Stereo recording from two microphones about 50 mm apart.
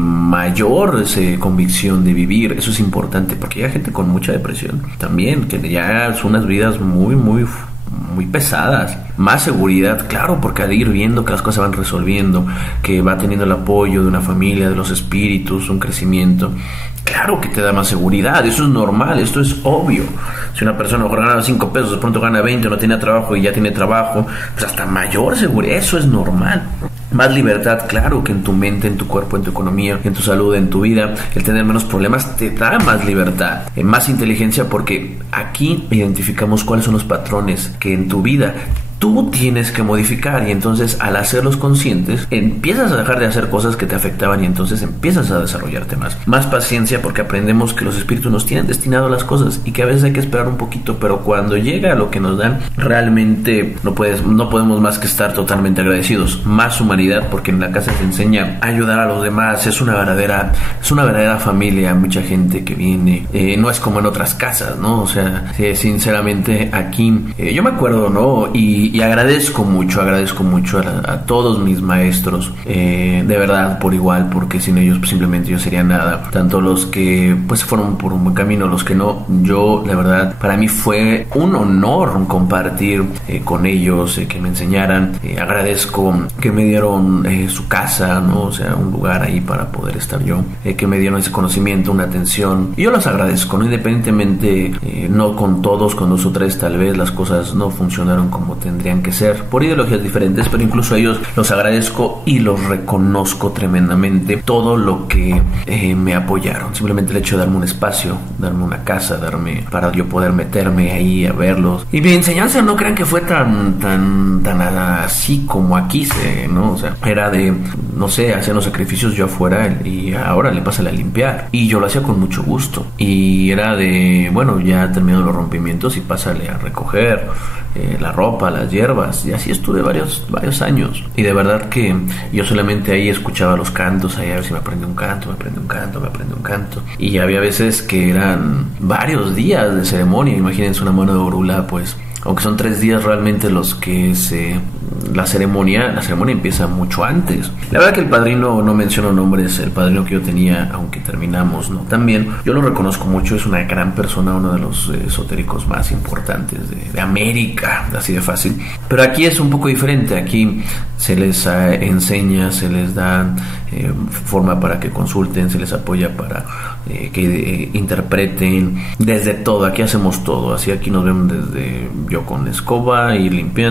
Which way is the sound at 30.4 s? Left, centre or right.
Centre.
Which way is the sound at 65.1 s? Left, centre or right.
Centre.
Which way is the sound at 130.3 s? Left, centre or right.
Centre.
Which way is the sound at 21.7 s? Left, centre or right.
Centre.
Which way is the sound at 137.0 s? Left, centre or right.
Centre.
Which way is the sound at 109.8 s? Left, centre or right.
Centre.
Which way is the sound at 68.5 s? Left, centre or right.
Centre.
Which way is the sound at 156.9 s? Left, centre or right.
Centre.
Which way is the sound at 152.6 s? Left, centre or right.
Centre.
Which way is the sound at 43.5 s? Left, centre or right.
Centre.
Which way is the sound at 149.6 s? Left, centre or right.
Right.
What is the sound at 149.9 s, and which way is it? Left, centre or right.
Speech, centre.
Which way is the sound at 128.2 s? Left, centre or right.
Centre.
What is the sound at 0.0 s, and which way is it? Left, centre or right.
Speech, centre.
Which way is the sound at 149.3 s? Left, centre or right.
Centre.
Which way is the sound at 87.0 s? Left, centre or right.
Centre.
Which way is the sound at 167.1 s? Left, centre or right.
Centre.